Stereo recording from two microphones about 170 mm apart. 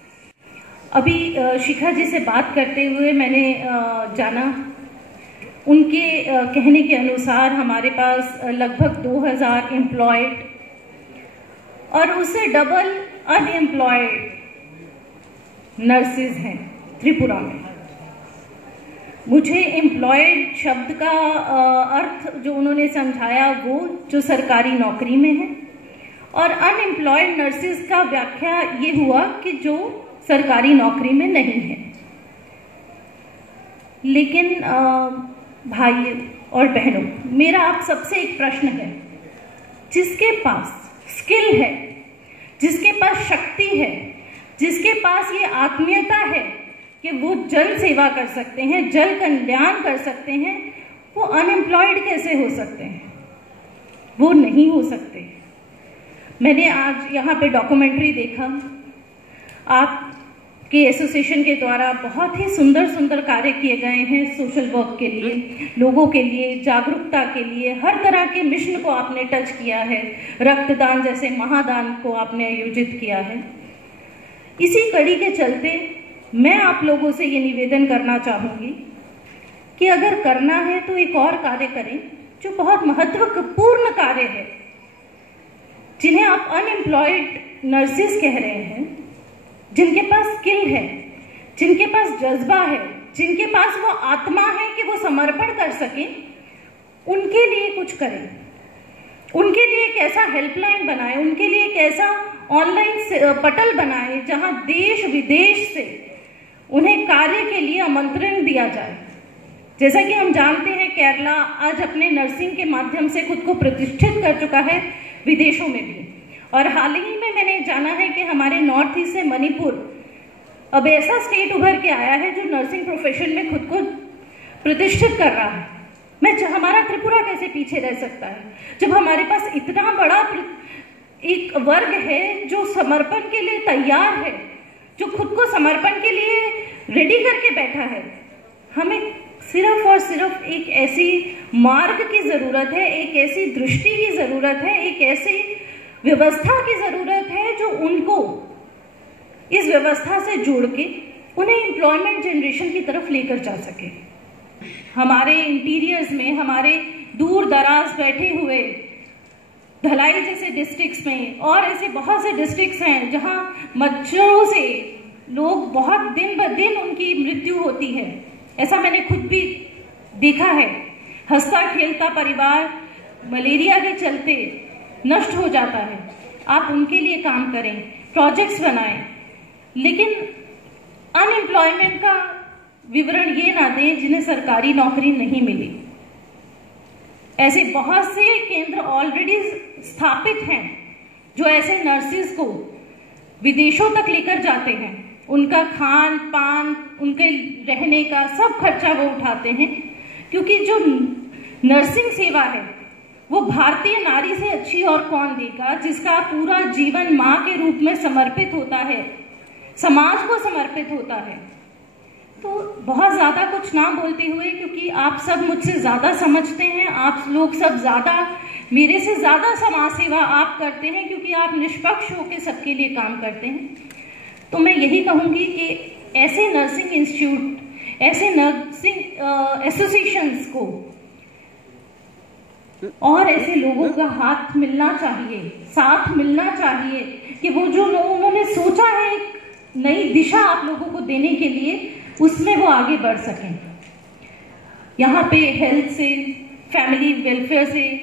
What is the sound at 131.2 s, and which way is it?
A woman's voice, 40° right (ahead or behind).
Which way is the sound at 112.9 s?
45° right (ahead or behind).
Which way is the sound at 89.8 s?
45° right (ahead or behind).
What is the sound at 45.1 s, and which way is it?
A woman's voice, 45° right (ahead or behind).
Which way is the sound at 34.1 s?
45° right (ahead or behind).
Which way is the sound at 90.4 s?
45° right (ahead or behind).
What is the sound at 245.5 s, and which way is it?
A woman's voice, 35° right (ahead or behind).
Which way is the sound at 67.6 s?
45° right (ahead or behind).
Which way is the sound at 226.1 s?
40° right (ahead or behind).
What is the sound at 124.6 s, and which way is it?
A woman's voice, 45° right (ahead or behind).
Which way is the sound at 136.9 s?
45° right (ahead or behind).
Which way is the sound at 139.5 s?
45° right (ahead or behind).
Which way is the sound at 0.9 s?
45° right (ahead or behind).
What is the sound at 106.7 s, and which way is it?
A woman's voice, 45° right (ahead or behind).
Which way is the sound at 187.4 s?
40° right (ahead or behind).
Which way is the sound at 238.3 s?
35° right (ahead or behind).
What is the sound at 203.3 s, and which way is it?
A woman's voice, 35° right (ahead or behind).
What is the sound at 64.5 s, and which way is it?
A woman's voice, 50° right (ahead or behind).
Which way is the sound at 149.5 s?
45° right (ahead or behind).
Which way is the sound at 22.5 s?
45° right (ahead or behind).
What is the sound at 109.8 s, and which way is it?
A woman's voice, 50° right (ahead or behind).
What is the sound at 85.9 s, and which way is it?
A woman's voice, 45° right (ahead or behind).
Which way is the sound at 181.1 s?
40° right (ahead or behind).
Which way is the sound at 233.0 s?
40° right (ahead or behind).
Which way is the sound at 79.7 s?
45° right (ahead or behind).